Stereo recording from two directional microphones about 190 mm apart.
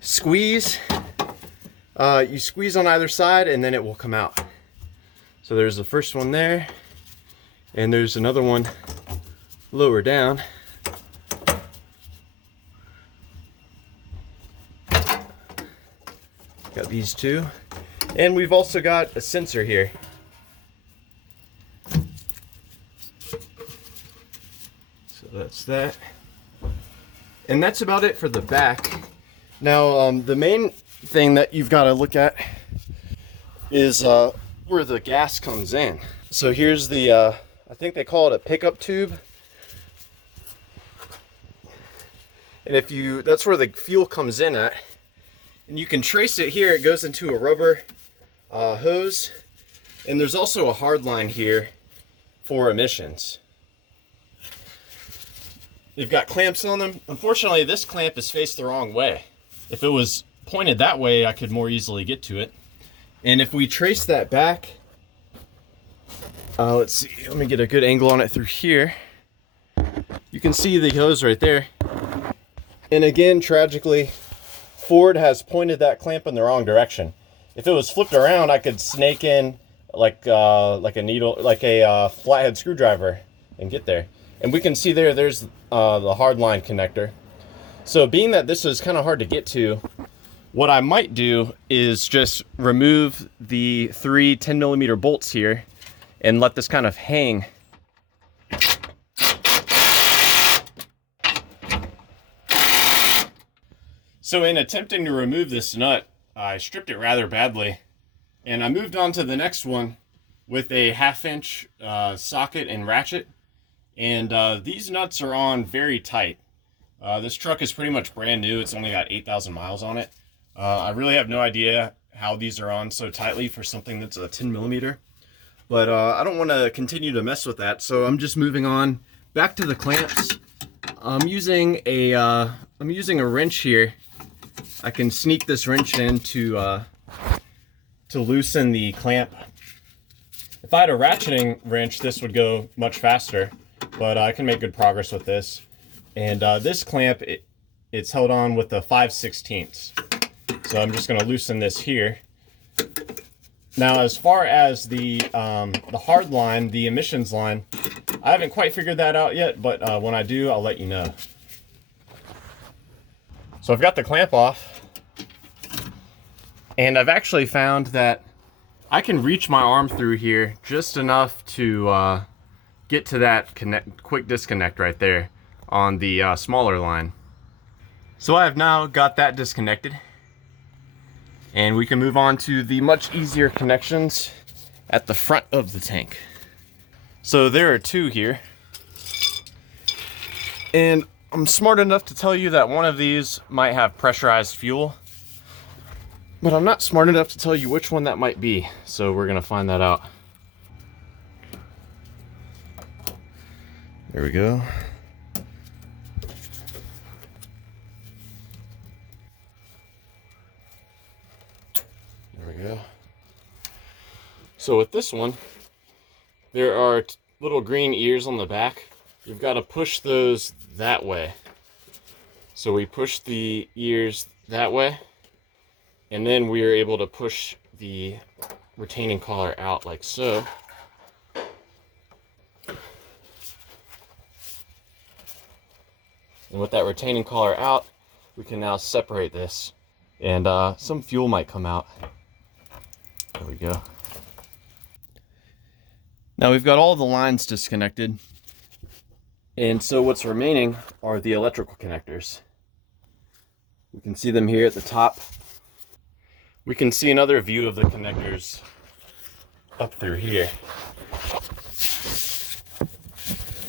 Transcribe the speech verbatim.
squeeze. Uh, you squeeze on either side and then it will come out. So there's the first one there, and there's another one lower down. Got these two. And we've also got a sensor here. So that's that. And that's about it for the back. Now, um, the main thing that you've got to look at is uh, where the gas comes in. So here's the, uh, I think they call it a pickup tube. And if you, that's where the fuel comes in at. And you can trace it here. It goes into a rubber uh, hose. And there's also a hard line here for emissions. You've got clamps on them. Unfortunately, this clamp is faced the wrong way. If it was pointed that way, I could more easily get to it. And if we trace that back, uh, let's see, let me get a good angle on it through here. You can see the hose right there. And again, tragically, Ford has pointed that clamp in the wrong direction. If it was flipped around, I could snake in like uh, like a needle, like a uh, flathead screwdriver and get there. And we can see there, there's uh, the hard line connector. So being that this is kind of hard to get to, what I might do is just remove the three ten millimeter bolts here and let this kind of hang. So in attempting to remove this nut, I stripped it rather badly, and I moved on to the next one with a half inch uh, socket and ratchet. And uh, these nuts are on very tight. Uh, this truck is pretty much brand new. It's only got eight thousand miles on it. Uh, I really have no idea how these are on so tightly for something that's a ten millimeter. But uh, I don't want to continue to mess with that, so I'm just moving on back to the clamps. I'm using a uh, I'm using a wrench here. I can sneak this wrench in to uh, to loosen the clamp. If I had a ratcheting wrench, this would go much faster, but I can make good progress with this. And uh, this clamp, it, it's held on with a five sixteenths. So I'm just going to loosen this here. Now, as far as the um, the hard line, the emissions line, I haven't quite figured that out yet, but uh, when I do, I'll let you know. So I've got the clamp off, and I've actually found that I can reach my arm through here just enough to uh, get to that connect, quick disconnect right there on the uh, smaller line. So I have now got that disconnected, and we can move on to the much easier connections at the front of the tank. So there are two here, and I'm smart enough to tell you that one of these might have pressurized fuel, but I'm not smart enough to tell you which one that might be, so we're gonna find that out. There we go. There we go. So with this one, there are little green ears on the back. You've got to push those that way. So we push the ears that way, and then we are able to push the retaining collar out like so. And with that retaining collar out, we can now separate this, and uh, some fuel might come out. There we go. Now we've got all the lines disconnected, and so what's remaining are the electrical connectors. We can see them here at the top. We can see another view of the connectors up through here.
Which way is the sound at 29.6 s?
25° left (ahead or behind).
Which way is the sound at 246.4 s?
75° left (ahead or behind).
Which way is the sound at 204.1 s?
55° left (ahead or behind).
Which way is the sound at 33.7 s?
40° left (ahead or behind).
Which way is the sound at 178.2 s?
30° left (ahead or behind).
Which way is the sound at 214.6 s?
25° right (ahead or behind).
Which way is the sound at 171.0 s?
25° left (ahead or behind).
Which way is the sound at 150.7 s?
45° left (ahead or behind).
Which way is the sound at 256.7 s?
20° left (ahead or behind).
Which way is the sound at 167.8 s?
15° left (ahead or behind).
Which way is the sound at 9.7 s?
30° left (ahead or behind).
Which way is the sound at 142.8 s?
45° left (ahead or behind).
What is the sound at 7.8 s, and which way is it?
Speech, 30° left (ahead or behind).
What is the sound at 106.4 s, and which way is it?
Speech, 65° left (ahead or behind).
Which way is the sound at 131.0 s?
15° right (ahead or behind).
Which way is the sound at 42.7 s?
25° left (ahead or behind).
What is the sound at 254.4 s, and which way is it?
Speech, 10° left (ahead or behind).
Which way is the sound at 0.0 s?
30° left (ahead or behind).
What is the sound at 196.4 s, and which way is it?
Speech, 30° left (ahead or behind).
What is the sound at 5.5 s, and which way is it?
Speech, 30° left (ahead or behind).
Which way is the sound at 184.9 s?
65° left (ahead or behind).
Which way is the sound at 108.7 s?
15° left (ahead or behind).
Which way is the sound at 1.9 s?
35° left (ahead or behind).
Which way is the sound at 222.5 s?
25° right (ahead or behind).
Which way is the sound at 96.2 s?
15° left (ahead or behind).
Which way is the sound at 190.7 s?
55° left (ahead or behind).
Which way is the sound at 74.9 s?
10° left (ahead or behind).